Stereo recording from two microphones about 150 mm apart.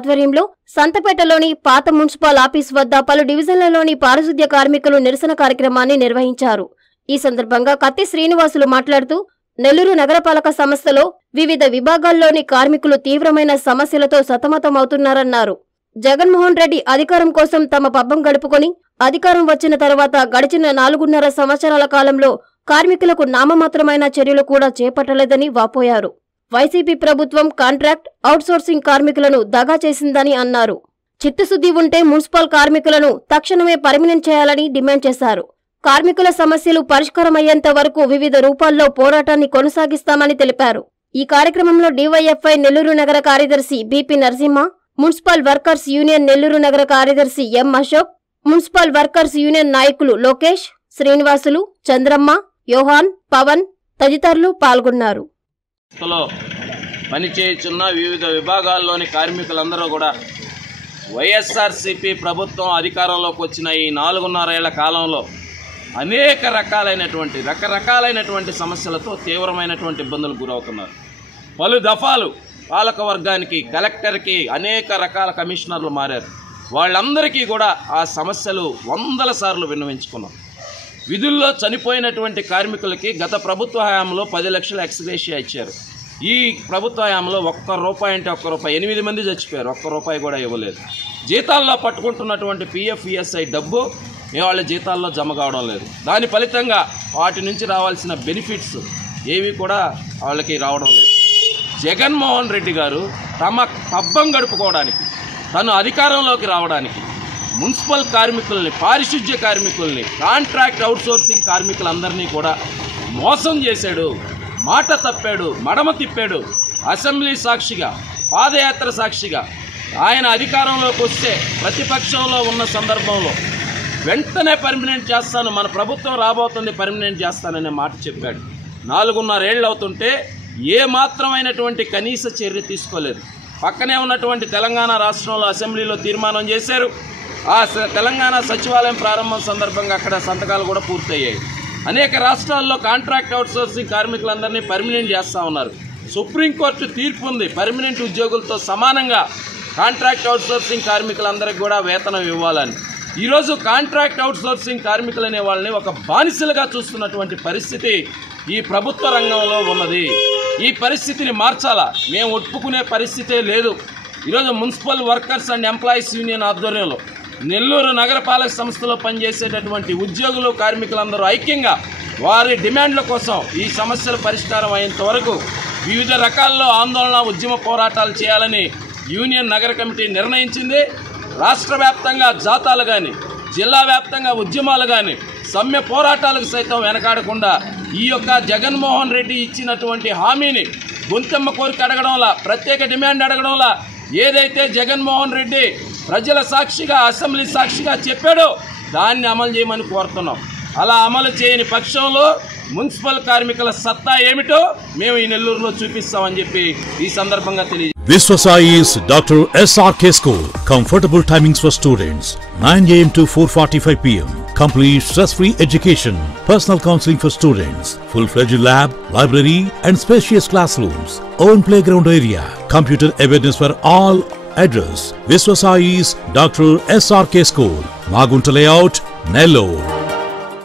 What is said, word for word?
ఆధ్వర్యంలో సంతపేటలోని పాత municipal office వద్ద పలు డివిజన్లలోని పారిశుద్ధ్య కార్మికులు నిరసన కార్యక్రమాన్ని నిర్వహించారు. ఈ సందర్భంగా కత్తి శ్రీనివాసులు మాట్లాడుతూ నెల్లూరు నగరపాలక సంస్థలో వివిధ విభాగాల్లోని కార్మికులు తీవ్రమైన సమస్యలతో సతమతమవుతున్నారన్నారు. జగన్మోహన్ రెడ్డి అధికారం కోసం తమ పబ్బం గడుపుకొని అధికారం వచ్చిన తర్వాత గడిచిన నాలుగున్నర సంవత్సరాల కాలంలో కార్మికులకు నామమాత్రమైన చర్యలు కూడా చేపట్టలేదని వాపోయారు. వైసీపీ ప్రభుత్వం కాంట్రాక్ట్ అవుట్సోర్సింగ్ కార్మికులను దగా చేసిందని అన్నారు. చిత్తశుద్ధి ఉంటే మున్సిపల్ కార్మికులను తక్షణమే పర్మినెంట్ చేయాలని డిమాండ్ చేశారు. కార్మికుల సమస్యలు పరిష్కారమయ్యేంత వరకు వివిధ రూపాల్లో పోరాటాన్ని కొనసాగిస్తామని తెలిపారు. ఈ కార్యక్రమంలో డివైఎఫ్ఐ నెల్లూరు నగర కార్యదర్శి BP Narasimha, municipal workers union Nellore నగర కార్యదర్శి ఎం అశోక్, మున్సిపల్ వర్కర్స్ యూనియన్ నాయకులు లోకేష్, శ్రీనివాసులు, చంద్రమ్మ, యోహాన్, పవన్ తదితరులు పాల్గొన్నారు. పనిచేయుచున్న వివిధ విభాగాల్లోని కార్మికులందరూ కూడా వైఎస్ఆర్సీపీ ప్రభుత్వం అధికారంలోకి వచ్చిన ఈ నాలుగున్నరేళ్ల కాలంలో అనేక రకాలైనటువంటి రకరకాలైనటువంటి సమస్యలతో తీవ్రమైనటువంటి ఇబ్బందులు గురవుతున్నారు. పలు దఫాలు పాలక వర్గానికి, కలెక్టర్కి అనేక రకాల కమిషనర్లు మారారు. వాళ్ళందరికీ కూడా ఆ సమస్యలు వందల సార్లు విన్నవించుకున్నాం. విధుల్లో చనిపోయినటువంటి కార్మికులకి గత ప్రభుత్వ హయాంలో పది లక్షల ఎక్స్గ్రేషియా ఇచ్చారు. ఈ ప్రభుత్వ హయాంలో ఒక్క రూపాయి అంటే ఒక్క రూపాయి ఎనిమిది మంది చచ్చిపోయారు, ఒక్క రూపాయి కూడా ఇవ్వలేదు. జీతాల్లో పట్టుకుంటున్నటువంటి పిఎఫ్ ఈఎస్ఐ డబ్బు వాళ్ళ జీతాల్లో జమ కావడం లేదు. దాని ఫలితంగా వాటి నుంచి రావాల్సిన బెనిఫిట్స్ ఏవి కూడా వాళ్ళకి రావడం లేదు. జగన్మోహన్ రెడ్డి గారు తమ పబ్బం గడుపుకోవడానికి, తను అధికారంలోకి రావడానికి మున్సిపల్ కార్మికుల్ని, పారిశుద్ధ్య కార్మికుల్ని, కాంట్రాక్ట్ అవుట్సోర్సింగ్ కార్మికులందరినీ కూడా మోసం చేశాడు, మాట తప్పాడు, మడమ తిప్పాడు. అసెంబ్లీ సాక్షిగా, పాదయాత్ర సాక్షిగా ఆయన అధికారంలోకి వస్తే ప్రతిపక్షంలో ఉన్న సందర్భంలో వెంటనే పర్మినెంట్ చేస్తాను, మన ప్రభుత్వం రాబోతుంది, పర్మినెంట్ చేస్తాననే మాట చెప్పాడు. నాలుగున్నరేళ్ళు అవుతుంటే ఏ మాత్రమైనటువంటి కనీస చర్య తీసుకోలేదు. పక్కనే ఉన్నటువంటి తెలంగాణ రాష్ట్రంలో అసెంబ్లీలో తీర్మానం చేశారు. ఆ తెలంగాణ సచివాలయం ప్రారంభం సందర్భంగా అక్కడ సంతకాలు కూడా పూర్తయ్యాయి. అనేక రాష్ట్రాల్లో కాంట్రాక్ట్ అవుట్సోర్సింగ్ కార్మికులందరినీ పర్మినెంట్ చేస్తూ ఉన్నారు. సుప్రీంకోర్టు తీర్పు ఉంది, పర్మినెంట్ ఉద్యోగులతో సమానంగా కాంట్రాక్ట్ అవుట్సోర్సింగ్ కార్మికులందరికీ కూడా వేతనం ఇవ్వాలని. ఈరోజు కాంట్రాక్ట్ అవుట్సోర్సింగ్ కార్మికులు అనే వాళ్ళని ఒక బానిసలుగా చూస్తున్నటువంటి పరిస్థితి ఈ ప్రభుత్వ రంగంలో ఉన్నది. ఈ పరిస్థితిని మార్చాలా, మేము ఒప్పుకునే పరిస్థితే లేదు. ఈరోజు municipal workers and employees union ఆధ్వర్యంలో నెల్లూరు నగరపాలక సంస్థలో పనిచేసేటటువంటి ఉద్యోగులు, కార్మికులందరూ ఐక్యంగా వారి డిమాండ్ల కోసం ఈ సమస్యల పరిష్కారం అయ్యేంత వరకు వివిధ రకాల్లో ఆందోళన, ఉద్యమ పోరాటాలు చేయాలని యూనియన్ నగర కమిటీ నిర్ణయించింది. రాష్ట్ర వ్యాప్తంగా జాతాలు కానీ, జిల్లా వ్యాప్తంగా ఉద్యమాలు కానీ, సమ్మె పోరాటాలకు సైతం వెనకాడకుండా ఈ యొక్క జగన్మోహన్ రెడ్డి ఇచ్చినటువంటి హామీని గొంతెమ్మ కోరిక అడగడంలా, ప్రత్యేక డిమాండ్ అడగడంలా, ఏదైతే జగన్మోహన్ రెడ్డి ప్రజల సాక్షిగా, అసెంబ్లీ సాక్షిగా చెప్పాడో దాన్ని అమలు చేయమని కోరుతున్నాం. అలా అమలు చేయని పక్షంలో మున్సిపల్ కార్మికుల సత్తా ఏమిటో మేము ఈ నెల్లూరులో చూపిస్తామని చెప్పి ఈ సందర్భంగా తెలియజేస్తాం. Viswa Sai is Doctor S R K School. Comfortable timings for students nine A M to four forty-five P M Complete stress-free education. Personal counseling for students. Full-fledged lab, library and spacious classrooms. Own playground area. Computer awareness for all. Address Viswa Sai is Doctor S R K School. Magunta Layout, Nellore.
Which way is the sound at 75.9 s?
10° right (ahead or behind).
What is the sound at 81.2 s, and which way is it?
A man's voice, 10° right (ahead or behind).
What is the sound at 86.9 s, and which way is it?
A man's voice, 10° right (ahead or behind).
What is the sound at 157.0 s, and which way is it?
Speech, 5° right (ahead or behind).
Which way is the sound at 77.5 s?
10° right (ahead or behind).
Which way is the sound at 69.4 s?
10° right (ahead or behind).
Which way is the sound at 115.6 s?
10° right (ahead or behind).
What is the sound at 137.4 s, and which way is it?
A man's voice, 10° right (ahead or behind).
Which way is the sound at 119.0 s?
55° right (ahead or behind).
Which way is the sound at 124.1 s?
10° right (ahead or behind).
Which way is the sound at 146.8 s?
50° right (ahead or behind).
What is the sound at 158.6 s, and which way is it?
A man's voice, 10° right (ahead or behind).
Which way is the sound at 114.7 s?
10° right (ahead or behind).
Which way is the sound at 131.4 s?
10° right (ahead or behind).